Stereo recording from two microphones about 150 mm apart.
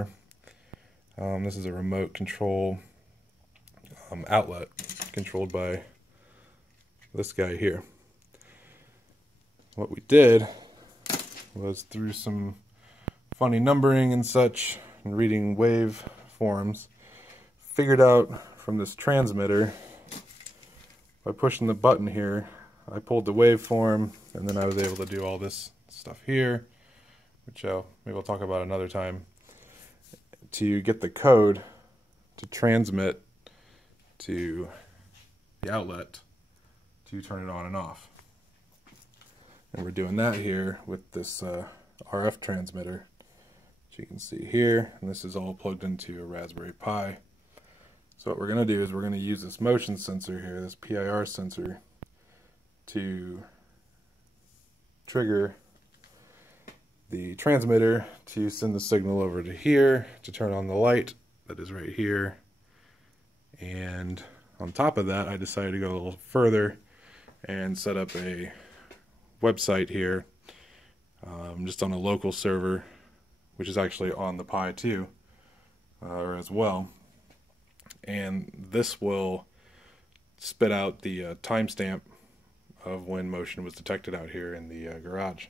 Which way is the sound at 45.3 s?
10° right (ahead or behind).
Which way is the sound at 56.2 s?
15° right (ahead or behind).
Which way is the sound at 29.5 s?
15° right (ahead or behind).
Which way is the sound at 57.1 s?
15° right (ahead or behind).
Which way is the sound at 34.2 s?
5° right (ahead or behind).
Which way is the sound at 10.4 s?
25° right (ahead or behind).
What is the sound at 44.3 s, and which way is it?
Speech, 20° right (ahead or behind).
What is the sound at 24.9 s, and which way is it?
Speech, 5° right (ahead or behind).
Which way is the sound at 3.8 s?
Centre (ahead or behind).